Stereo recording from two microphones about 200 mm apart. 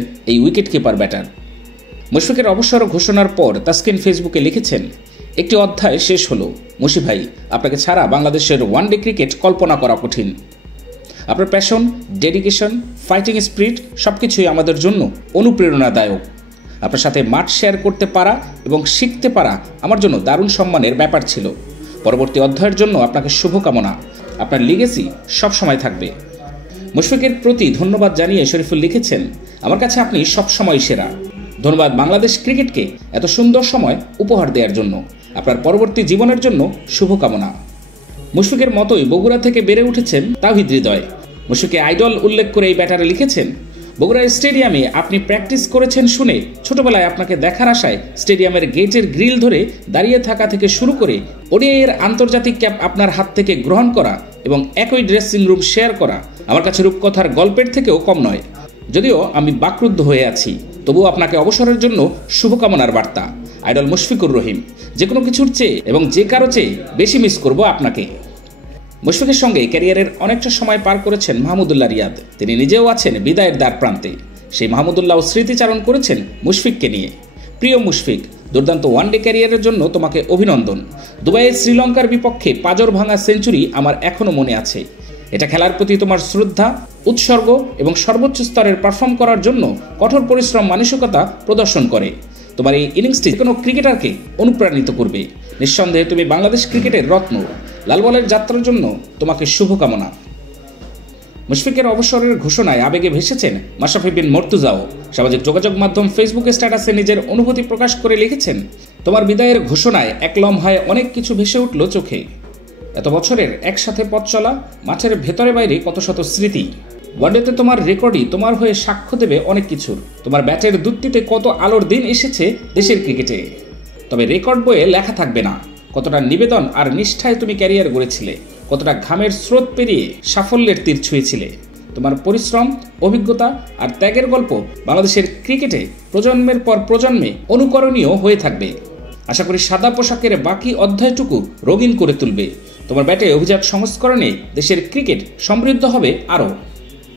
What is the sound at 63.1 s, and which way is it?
A man's voice, 35° right (ahead or behind).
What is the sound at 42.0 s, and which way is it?
Speech, 30° right (ahead or behind).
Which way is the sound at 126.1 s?
35° right (ahead or behind).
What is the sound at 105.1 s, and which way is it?
A man's voice, 30° right (ahead or behind).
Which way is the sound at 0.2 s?
30° right (ahead or behind).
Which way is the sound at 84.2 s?
30° right (ahead or behind).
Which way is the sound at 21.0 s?
30° right (ahead or behind).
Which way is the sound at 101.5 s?
30° right (ahead or behind).